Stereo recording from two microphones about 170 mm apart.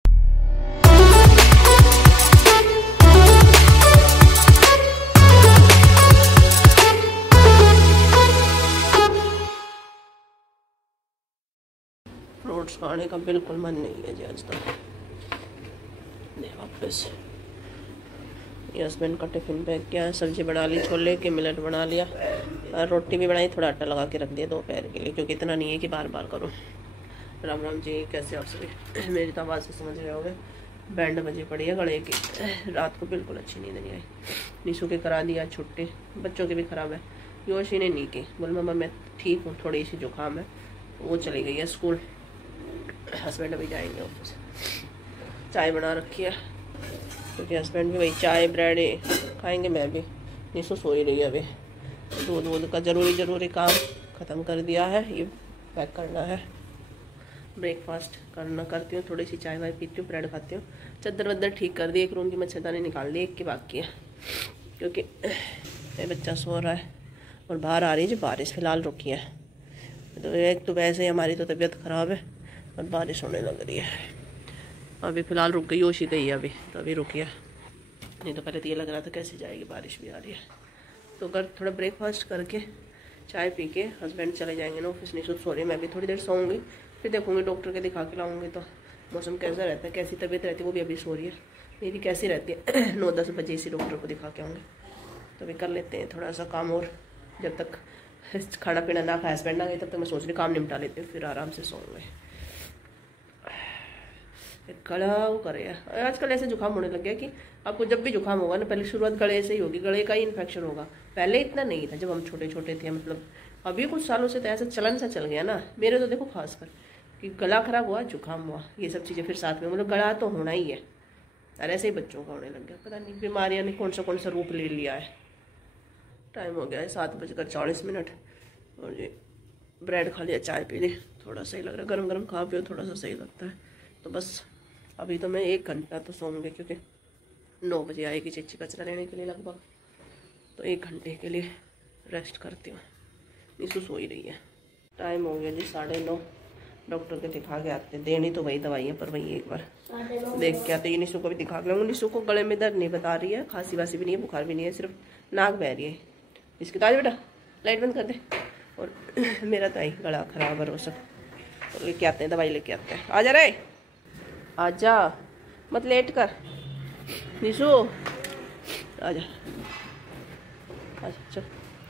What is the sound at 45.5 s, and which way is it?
Speech, 10° left (ahead or behind).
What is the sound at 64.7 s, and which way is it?
A woman's voice, 5° left (ahead or behind).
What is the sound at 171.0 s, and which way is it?
Speech, 5° right (ahead or behind).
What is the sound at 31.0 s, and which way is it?
Speech, 5° left (ahead or behind).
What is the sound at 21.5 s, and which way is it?
Speech, 15° left (ahead or behind).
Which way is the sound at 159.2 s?
15° left (ahead or behind).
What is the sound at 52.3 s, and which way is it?
Speech, centre (ahead or behind).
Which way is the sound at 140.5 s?
5° left (ahead or behind).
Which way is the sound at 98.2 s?
10° left (ahead or behind).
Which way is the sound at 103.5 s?
15° left (ahead or behind).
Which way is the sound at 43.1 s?
20° left (ahead or behind).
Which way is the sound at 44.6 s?
20° left (ahead or behind).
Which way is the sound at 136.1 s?
15° left (ahead or behind).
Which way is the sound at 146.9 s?
10° left (ahead or behind).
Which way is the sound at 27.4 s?
15° left (ahead or behind).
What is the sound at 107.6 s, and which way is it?
Speech, 10° left (ahead or behind).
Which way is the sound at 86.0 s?
10° left (ahead or behind).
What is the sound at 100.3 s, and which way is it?
A woman's voice, 5° left (ahead or behind).